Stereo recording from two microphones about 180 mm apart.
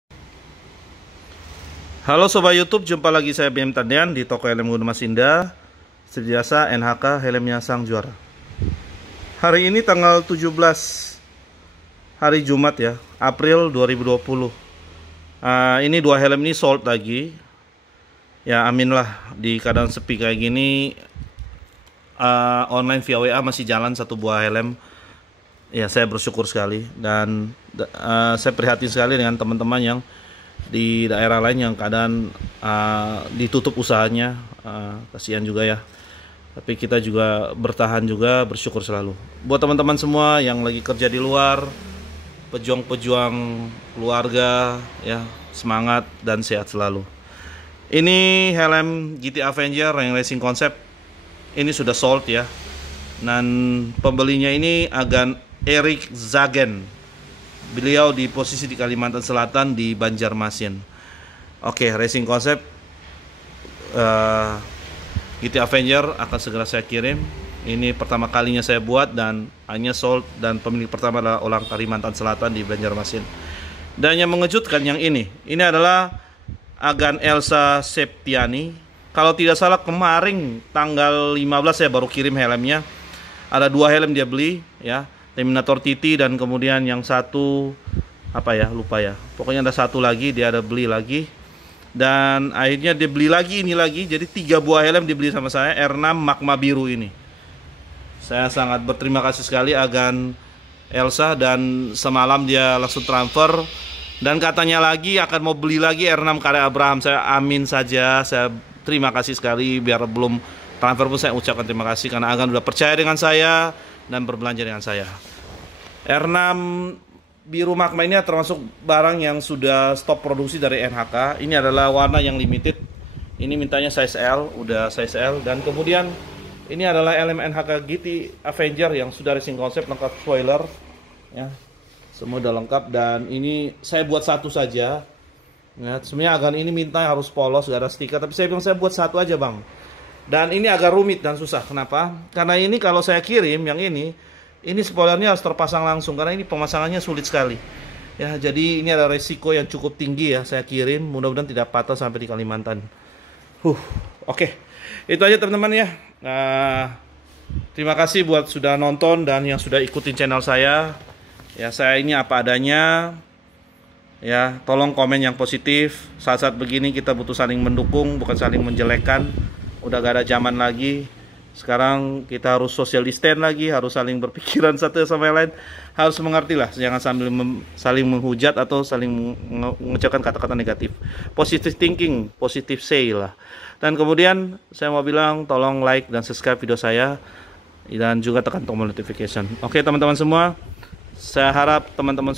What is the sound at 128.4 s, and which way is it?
Speech, 10° right (ahead or behind).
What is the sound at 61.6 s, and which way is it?
Speech, 15° left (ahead or behind).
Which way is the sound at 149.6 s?
20° right (ahead or behind).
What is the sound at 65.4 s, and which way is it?
A man's voice, centre (ahead or behind).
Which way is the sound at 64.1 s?
15° left (ahead or behind).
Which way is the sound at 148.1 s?
15° right (ahead or behind).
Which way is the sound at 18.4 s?
5° left (ahead or behind).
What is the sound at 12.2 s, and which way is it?
A man's voice, 15° left (ahead or behind).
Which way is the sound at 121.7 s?
30° left (ahead or behind).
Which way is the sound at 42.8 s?
Centre (ahead or behind).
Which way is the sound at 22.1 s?
15° right (ahead or behind).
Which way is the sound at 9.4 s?
15° left (ahead or behind).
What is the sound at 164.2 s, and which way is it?
Speech, 5° left (ahead or behind).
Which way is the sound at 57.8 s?
5° right (ahead or behind).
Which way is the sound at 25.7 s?
10° left (ahead or behind).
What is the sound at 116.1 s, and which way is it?
A man's voice, 10° right (ahead or behind).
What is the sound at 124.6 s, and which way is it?
A man's voice, centre (ahead or behind).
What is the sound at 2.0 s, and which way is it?
A man's voice, 5° left (ahead or behind).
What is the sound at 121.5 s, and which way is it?
Speech, 10° left (ahead or behind).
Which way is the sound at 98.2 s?
15° right (ahead or behind).